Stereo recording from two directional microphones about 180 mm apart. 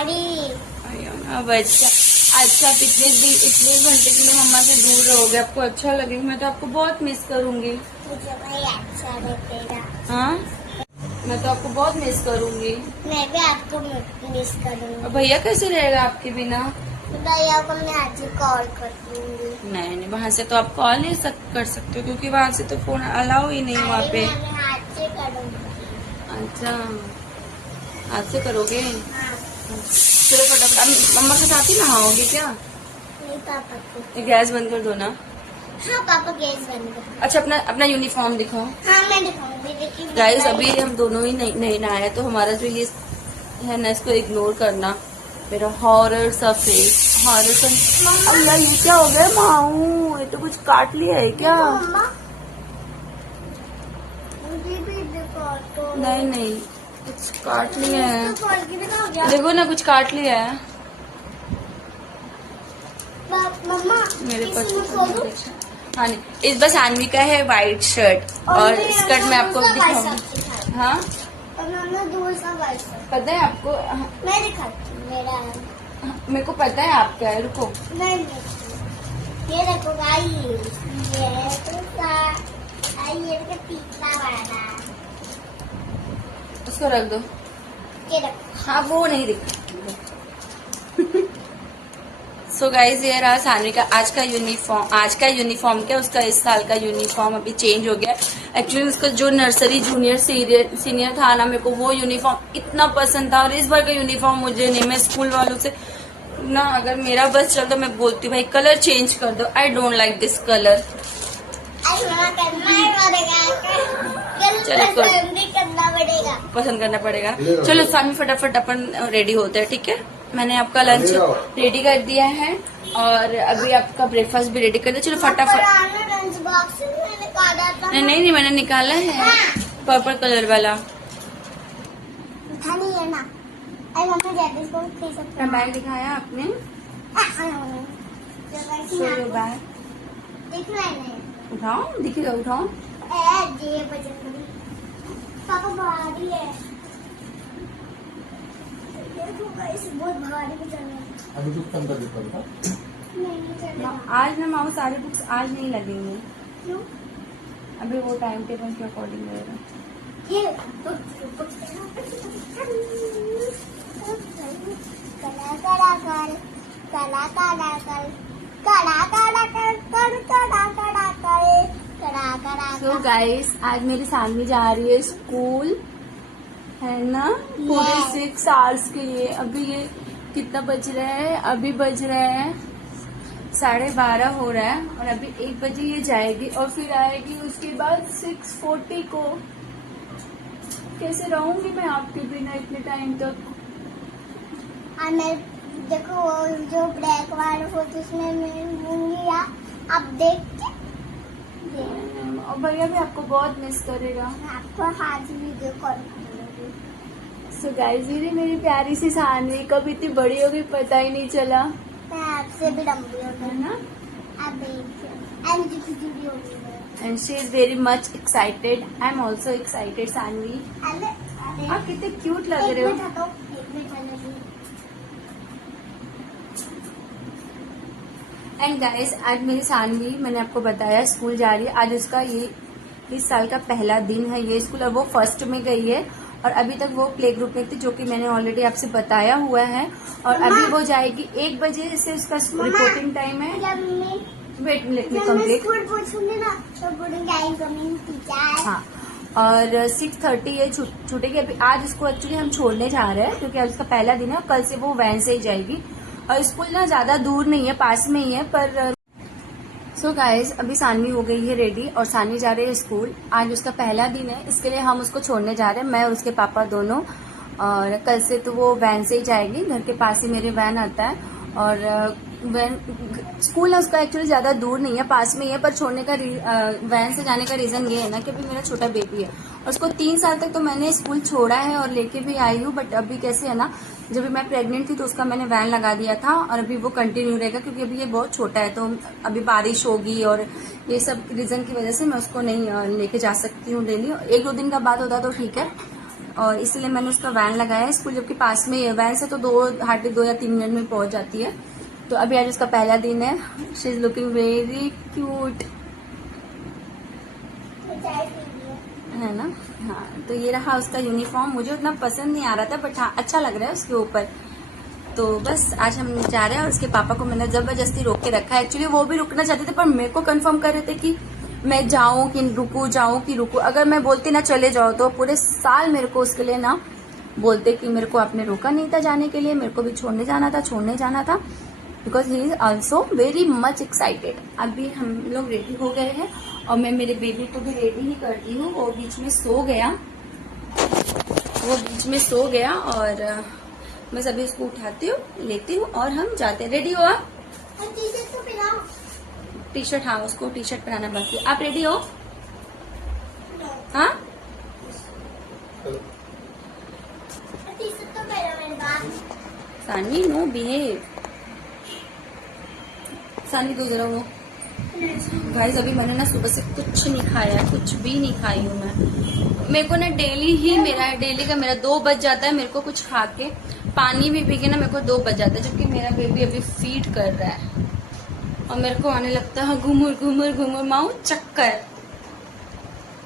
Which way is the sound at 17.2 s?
20° left (ahead or behind).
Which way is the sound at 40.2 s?
Centre (ahead or behind).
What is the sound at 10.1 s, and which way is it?
A woman's voice, centre (ahead or behind).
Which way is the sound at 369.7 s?
Centre (ahead or behind).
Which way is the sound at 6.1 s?
10° left (ahead or behind).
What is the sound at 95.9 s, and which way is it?
A woman's voice, centre (ahead or behind).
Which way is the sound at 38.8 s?
30° left (ahead or behind).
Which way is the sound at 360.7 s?
Centre (ahead or behind).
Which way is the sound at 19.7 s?
Centre (ahead or behind).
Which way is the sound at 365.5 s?
20° right (ahead or behind).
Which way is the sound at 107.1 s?
Centre (ahead or behind).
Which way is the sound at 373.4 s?
15° left (ahead or behind).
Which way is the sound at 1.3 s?
Centre (ahead or behind).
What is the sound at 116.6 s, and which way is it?
A woman's voice, 5° left (ahead or behind).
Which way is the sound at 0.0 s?
25° left (ahead or behind).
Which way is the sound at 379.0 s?
Centre (ahead or behind).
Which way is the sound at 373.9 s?
Centre (ahead or behind).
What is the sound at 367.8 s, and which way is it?
A woman's voice, centre (ahead or behind).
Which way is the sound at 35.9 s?
25° left (ahead or behind).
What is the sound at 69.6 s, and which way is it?
A woman's voice, 25° left (ahead or behind).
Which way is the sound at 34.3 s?
5° left (ahead or behind).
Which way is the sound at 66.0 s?
Centre (ahead or behind).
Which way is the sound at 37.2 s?
10° left (ahead or behind).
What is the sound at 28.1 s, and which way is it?
A woman's voice, centre (ahead or behind).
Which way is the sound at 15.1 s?
Centre (ahead or behind).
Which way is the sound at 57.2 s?
15° right (ahead or behind).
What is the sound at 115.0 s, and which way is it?
A child's voice, 25° left (ahead or behind).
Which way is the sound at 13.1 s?
20° left (ahead or behind).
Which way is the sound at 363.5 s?
15° right (ahead or behind).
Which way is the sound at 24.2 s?
20° left (ahead or behind).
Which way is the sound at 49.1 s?
10° right (ahead or behind).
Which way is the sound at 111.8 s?
20° left (ahead or behind).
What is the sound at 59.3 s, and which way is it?
A woman's voice, centre (ahead or behind).